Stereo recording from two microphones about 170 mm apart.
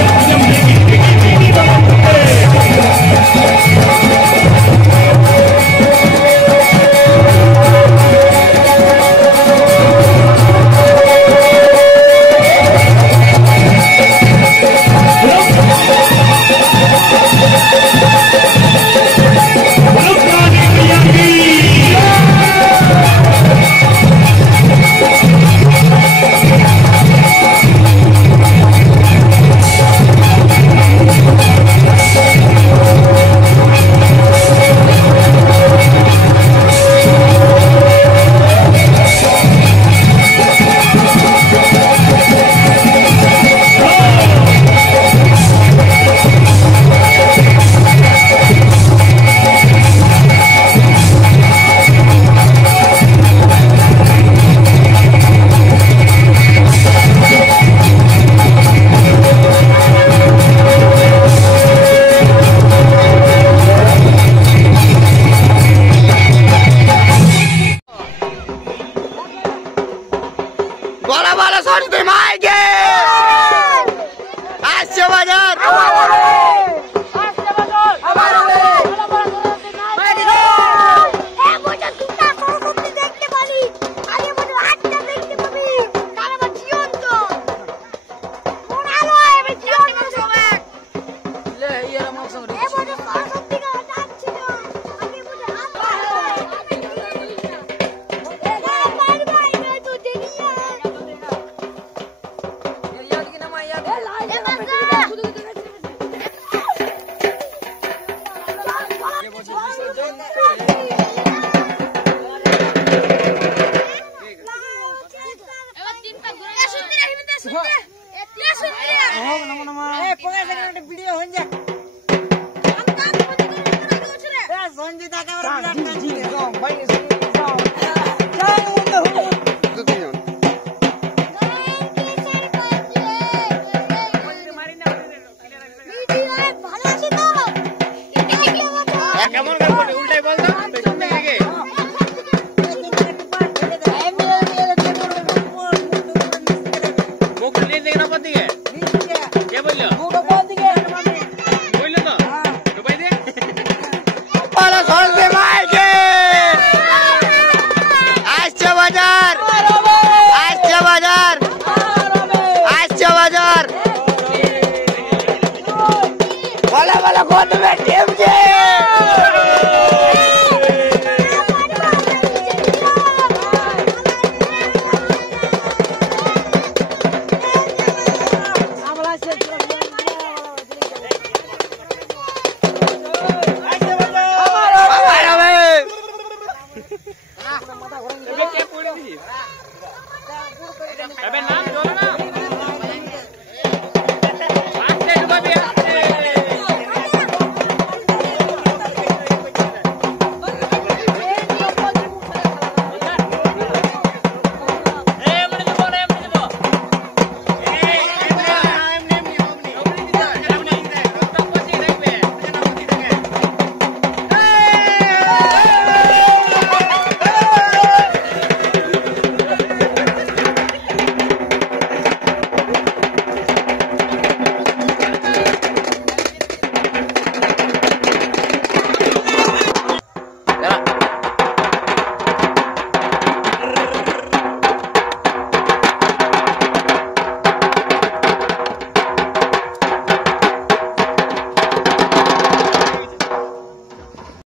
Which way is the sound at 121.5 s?
45° right (ahead or behind).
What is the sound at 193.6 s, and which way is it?
Music, 25° right (ahead or behind).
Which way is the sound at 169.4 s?
40° right (ahead or behind).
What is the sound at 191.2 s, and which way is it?
Music, 35° right (ahead or behind).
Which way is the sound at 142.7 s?
25° left (ahead or behind).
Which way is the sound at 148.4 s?
25° left (ahead or behind).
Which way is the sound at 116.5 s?
55° left (ahead or behind).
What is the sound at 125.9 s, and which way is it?
Music, 50° right (ahead or behind).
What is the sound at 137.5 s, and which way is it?
Drum, 50° right (ahead or behind).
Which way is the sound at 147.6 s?
60° right (ahead or behind).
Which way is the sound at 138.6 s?
30° right (ahead or behind).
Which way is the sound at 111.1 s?
60° right (ahead or behind).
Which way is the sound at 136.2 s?
15° right (ahead or behind).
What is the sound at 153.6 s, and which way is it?
Music, 55° right (ahead or behind).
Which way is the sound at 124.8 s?
15° left (ahead or behind).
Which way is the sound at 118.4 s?
60° left (ahead or behind).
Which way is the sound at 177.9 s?
25° left (ahead or behind).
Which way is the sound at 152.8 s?
80° right.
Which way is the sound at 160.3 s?
Centre (ahead or behind).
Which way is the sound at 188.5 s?
35° right (ahead or behind).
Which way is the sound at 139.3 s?
50° right (ahead or behind).